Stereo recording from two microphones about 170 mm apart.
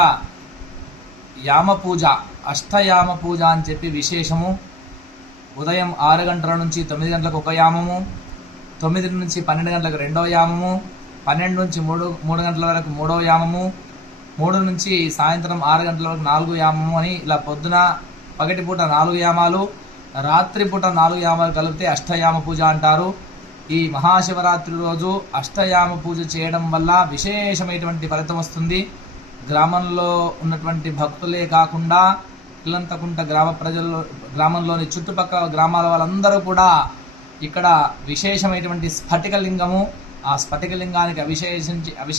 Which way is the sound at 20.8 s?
25° right (ahead or behind).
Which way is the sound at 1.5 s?
20° right (ahead or behind).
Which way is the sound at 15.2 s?
20° right (ahead or behind).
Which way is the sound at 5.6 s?
20° right (ahead or behind).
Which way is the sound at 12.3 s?
20° right (ahead or behind).